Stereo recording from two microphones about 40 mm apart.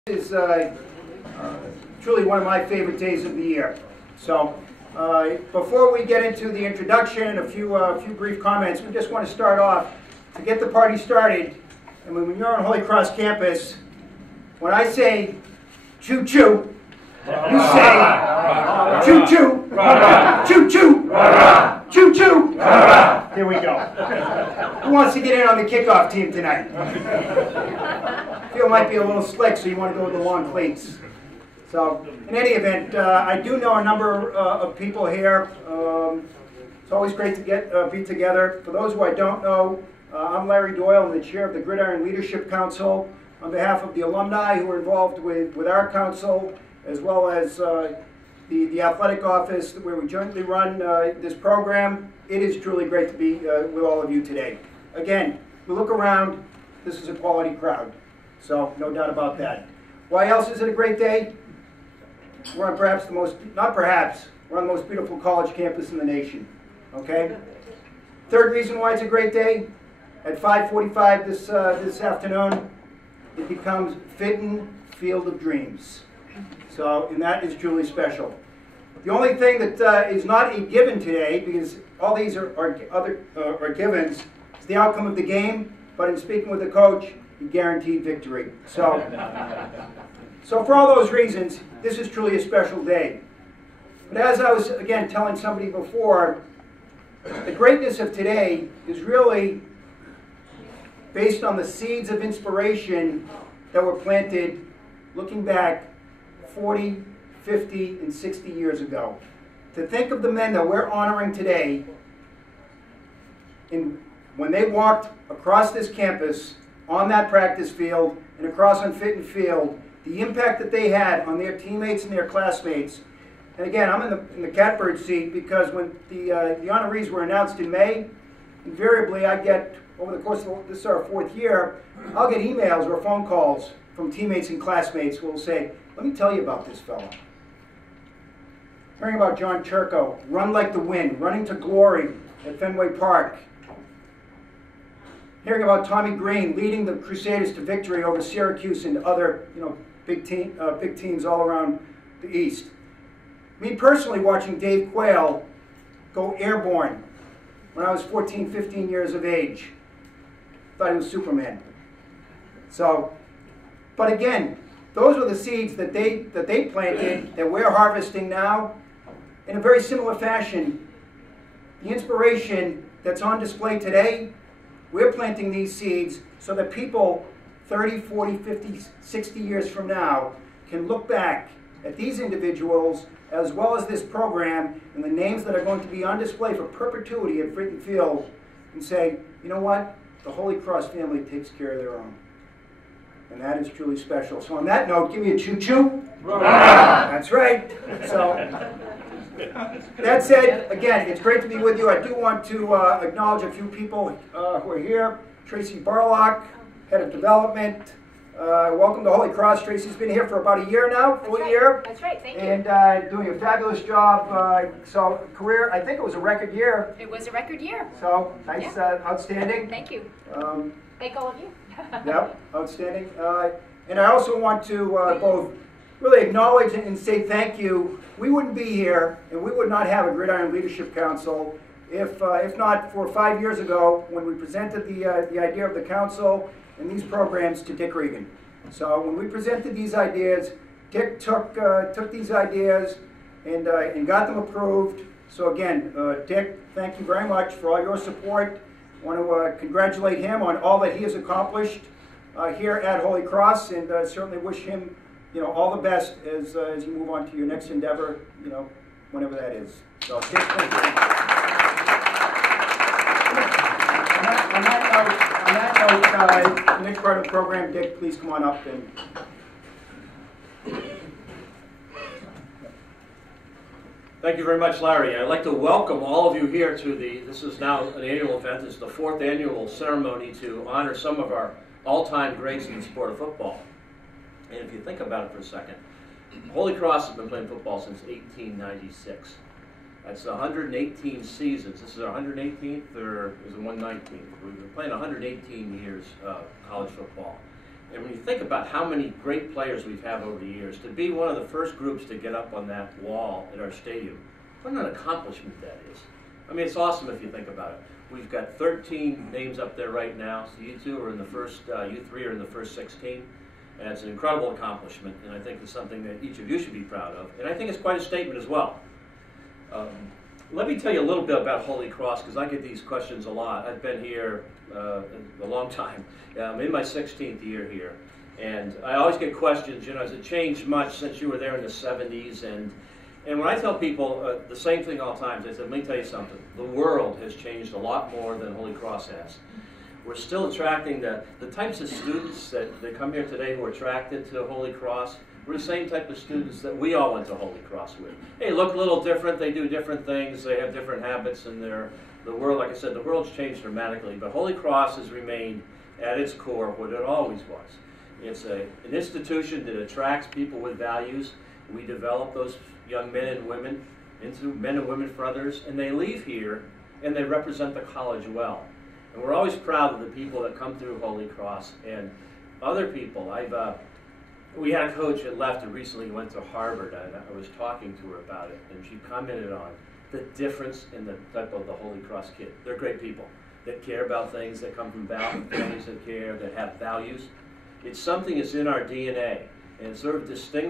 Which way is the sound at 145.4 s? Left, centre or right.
Centre.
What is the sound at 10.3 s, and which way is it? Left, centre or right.
A man's voice, centre.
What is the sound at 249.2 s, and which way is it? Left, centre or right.
A man's voice, centre.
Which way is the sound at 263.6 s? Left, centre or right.
Left.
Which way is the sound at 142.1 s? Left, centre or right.
Left.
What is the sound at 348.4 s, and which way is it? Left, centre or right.
A man's voice, centre.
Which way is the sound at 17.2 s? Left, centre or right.
Right.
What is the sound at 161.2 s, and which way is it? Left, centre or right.
Speech, left.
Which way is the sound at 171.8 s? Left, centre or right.
Centre.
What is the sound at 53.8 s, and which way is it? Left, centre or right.
A man's voice, centre.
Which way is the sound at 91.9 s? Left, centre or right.
Centre.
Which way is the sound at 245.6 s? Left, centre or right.
Centre.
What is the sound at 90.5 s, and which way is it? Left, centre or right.
A man's voice, centre.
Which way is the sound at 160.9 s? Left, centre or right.
Centre.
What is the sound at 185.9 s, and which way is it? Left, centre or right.
Speech, centre.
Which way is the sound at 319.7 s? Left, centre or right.
Left.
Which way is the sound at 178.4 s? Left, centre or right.
Centre.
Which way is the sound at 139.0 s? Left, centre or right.
Centre.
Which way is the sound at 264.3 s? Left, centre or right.
Centre.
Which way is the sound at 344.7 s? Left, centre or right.
Centre.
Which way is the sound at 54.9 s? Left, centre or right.
Centre.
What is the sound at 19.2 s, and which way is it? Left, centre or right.
A man's voice, centre.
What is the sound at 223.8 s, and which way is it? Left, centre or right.
A woman's voice, centre.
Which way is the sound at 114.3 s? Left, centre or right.
Centre.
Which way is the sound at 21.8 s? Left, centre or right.
Left.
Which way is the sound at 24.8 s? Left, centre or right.
Centre.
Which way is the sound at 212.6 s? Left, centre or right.
Left.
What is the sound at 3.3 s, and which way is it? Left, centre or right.
A man's voice, centre.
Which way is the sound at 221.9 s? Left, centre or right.
Centre.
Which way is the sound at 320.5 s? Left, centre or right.
Centre.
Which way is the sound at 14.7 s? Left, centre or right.
Centre.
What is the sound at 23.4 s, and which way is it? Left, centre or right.
Speech, left.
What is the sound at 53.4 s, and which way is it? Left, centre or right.
Speech, centre.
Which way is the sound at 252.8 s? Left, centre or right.
Centre.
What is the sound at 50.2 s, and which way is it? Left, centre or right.
Speech, centre.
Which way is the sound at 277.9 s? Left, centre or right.
Centre.